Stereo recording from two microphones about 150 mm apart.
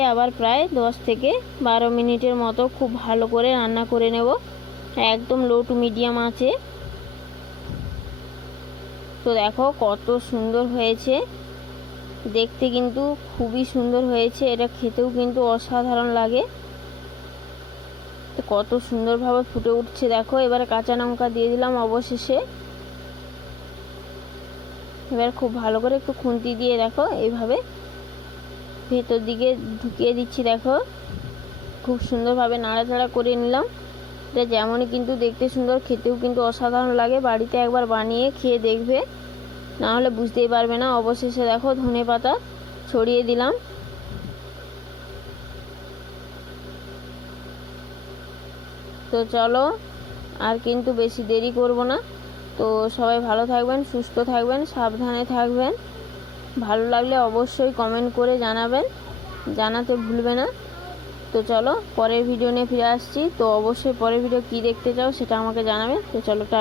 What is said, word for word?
আবার প্রায় দশ থেকে বারো মিনিটের মতো খুব ভালো করে রান্না করে নেব, একদম লো টু মিডিয়াম আছে। তো দেখো কত সুন্দর হয়েছে, দেখতে কিন্তু খুবই সুন্দর হয়েছে, এটা খেতেও কিন্তু অসাধারণ লাগে। তো কত সুন্দরভাবে ফুটে উঠছে দেখো। এবার কাঁচা লঙ্কা দিয়ে দিলাম অবশেষে। এবার খুব ভালো করে একটু খুন্তি দিয়ে দেখো এইভাবে ভেতর দিকে ঢুকিয়ে দিচ্ছি। দেখো খুব সুন্দরভাবে নাড়াচাড়া করে নিলাম। এটা যেমনই কিন্তু দেখতে সুন্দর, খেতেও কিন্তু অসাধারণ লাগে। বাড়িতে একবার বানিয়ে খেয়ে দেখবে, না হলে বুঝতেই পারবে না। অবশেষে দেখো ধনে পাতা ছড়িয়ে দিলাম। তো চলো আর কিন্তু বেশি দেরি করব না। তো সবাই ভালো থাকবেন, সুস্থ থাকবেন, সাবধানে থাকবেন। ভালো লাগলে অবশ্যই কমেন্ট করে জানাবেন, জানাতে ভুলবে না। তো চলো পরের ভিডিও নিয়ে ফিরে আসছি। তো অবশ্যই পরের ভিডিও কি দেখতে চাও সেটা আমাকে জানাবে। তো চলো।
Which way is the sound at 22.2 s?
30° left (ahead or behind).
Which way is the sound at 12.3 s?
35° left (ahead or behind).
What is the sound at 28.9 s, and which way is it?
Speech, 30° left (ahead or behind).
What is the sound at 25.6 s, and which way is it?
Speech, 25° left (ahead or behind).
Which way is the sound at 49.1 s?
25° left (ahead or behind).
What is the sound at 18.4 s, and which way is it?
Speech, 20° left (ahead or behind).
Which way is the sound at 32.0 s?
25° left (ahead or behind).